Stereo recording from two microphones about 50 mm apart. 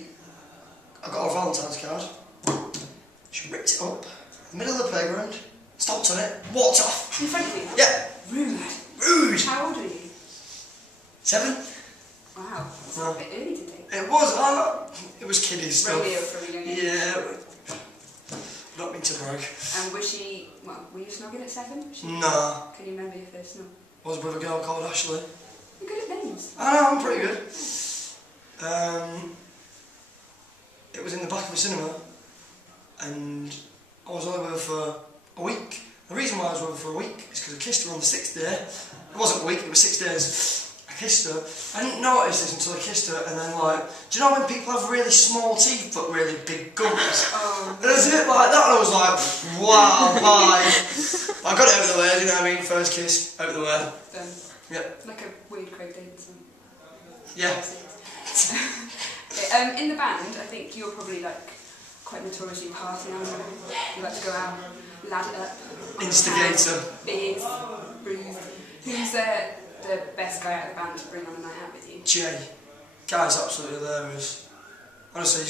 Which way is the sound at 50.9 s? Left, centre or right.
Centre.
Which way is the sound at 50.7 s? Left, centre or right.
Centre.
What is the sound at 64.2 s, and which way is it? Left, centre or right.
Speech, centre.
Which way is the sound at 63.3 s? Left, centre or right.
Centre.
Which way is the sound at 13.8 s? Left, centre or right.
Centre.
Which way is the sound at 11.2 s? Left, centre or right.
Centre.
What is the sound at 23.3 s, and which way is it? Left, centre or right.
Speech, centre.